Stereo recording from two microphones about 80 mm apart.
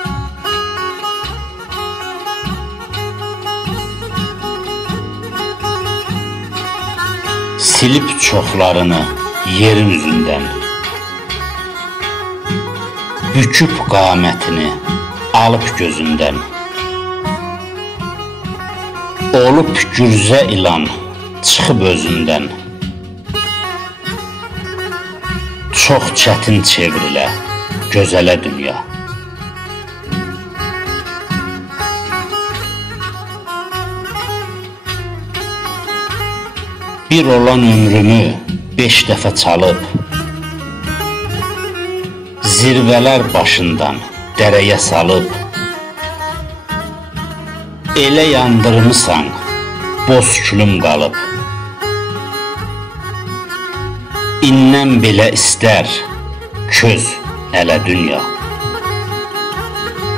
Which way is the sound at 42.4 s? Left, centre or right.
Centre.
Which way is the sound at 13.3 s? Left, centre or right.
Centre.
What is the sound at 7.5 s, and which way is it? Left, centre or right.
Speech, centre.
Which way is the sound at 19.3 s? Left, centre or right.
Centre.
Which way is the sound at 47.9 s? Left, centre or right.
Centre.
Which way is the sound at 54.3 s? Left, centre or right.
Centre.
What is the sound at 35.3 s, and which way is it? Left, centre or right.
Music, left.